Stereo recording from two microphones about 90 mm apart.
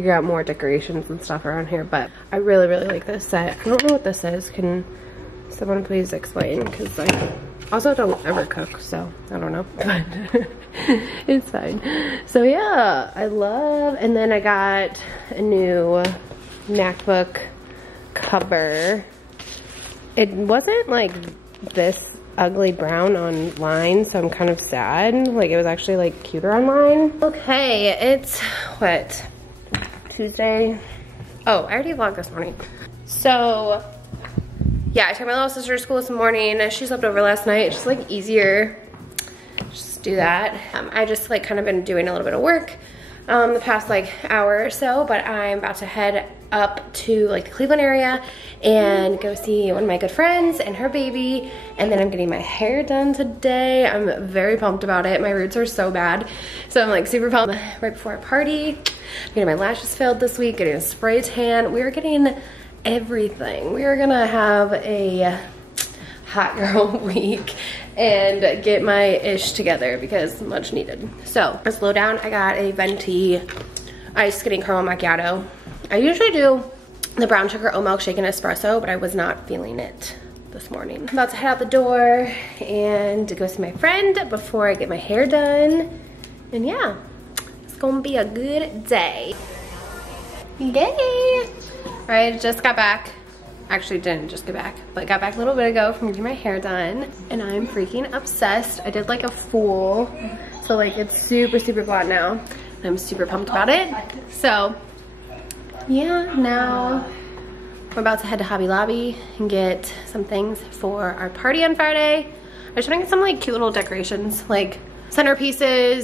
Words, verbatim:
figure out more decorations and stuff around here, but I really, really like this set. I don't know what this is. Can someone please explain? Because I also don't ever cook, so I don't know, but it's fine. So yeah, I love, and then I got a new MacBook cover. It wasn't like this ugly brown online, so I'm kind of sad. Like, it was actually like cuter online. Okay, it's what, Tuesday? Oh, I already vlogged this morning. So yeah, I took my little sister to school this morning. She slept over last night. It's just like easier just do that. Um, I just like kind of been doing a little bit of work um, the past like hour or so, but I'm about to head up to like the Cleveland area and go see one of my good friends and her baby, and then I'm getting my hair done today. I'm very pumped about it. My roots are so bad, so I'm like super pumped. Right before a party, I'm getting my lashes filled this week, getting a spray tan. We're getting everything. We are gonna have a hot girl week and get my ish together because much needed. So to slow down, I got a venti iced skinny caramel macchiato. I usually do the brown sugar oat milk shaken espresso, but I was not feeling it this morning. I'm about to head out the door and to go see my friend before I get my hair done. And yeah, it's gonna be a good day. Yay! All right, just got back. Actually didn't just get back, but got back a little bit ago from getting my hair done, and I'm freaking obsessed. I did like a full, so like it's super, super blonde now. And I'm super pumped about it. So yeah, now we're about to head to Hobby Lobby and get some things for our party on Friday. I just want to get some like cute little decorations, like centerpieces,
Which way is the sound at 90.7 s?
10° right (ahead or behind).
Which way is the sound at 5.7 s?
10° left (ahead or behind).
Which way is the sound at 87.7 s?
Centre (ahead or behind).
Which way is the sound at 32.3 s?
20° left (ahead or behind).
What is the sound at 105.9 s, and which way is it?
A woman's voice, 15° left (ahead or behind).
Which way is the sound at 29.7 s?
25° left (ahead or behind).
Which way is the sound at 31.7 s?
5° left (ahead or behind).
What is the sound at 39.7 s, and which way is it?
A woman's voice, 5° right (ahead or behind).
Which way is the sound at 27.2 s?
20° left (ahead or behind).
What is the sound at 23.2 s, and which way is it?
Speech, 20° left (ahead or behind).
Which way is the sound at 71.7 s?
10° right (ahead or behind).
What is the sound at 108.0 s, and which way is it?
A woman's voice, 5° left (ahead or behind).